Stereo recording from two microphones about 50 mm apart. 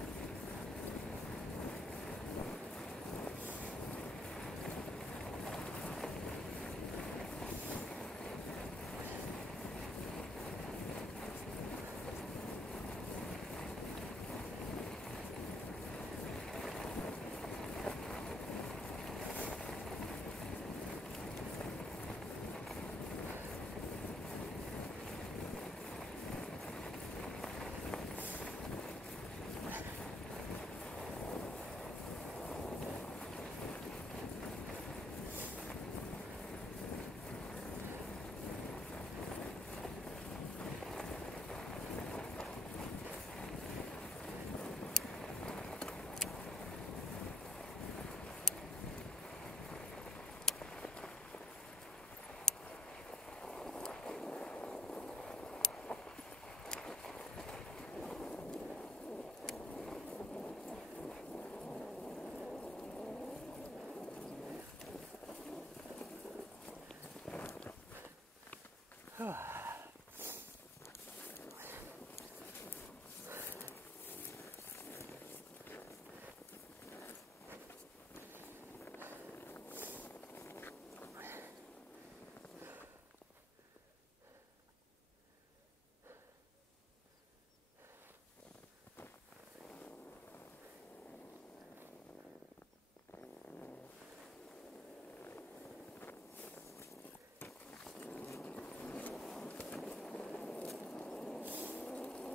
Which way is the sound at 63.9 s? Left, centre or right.
Left.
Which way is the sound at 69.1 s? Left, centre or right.
Right.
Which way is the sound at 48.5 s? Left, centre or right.
Centre.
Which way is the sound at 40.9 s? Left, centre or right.
Centre.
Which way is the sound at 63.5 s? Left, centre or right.
Centre.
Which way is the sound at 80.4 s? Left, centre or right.
Left.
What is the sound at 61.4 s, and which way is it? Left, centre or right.
Rain, left.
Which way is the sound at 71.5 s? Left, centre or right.
Right.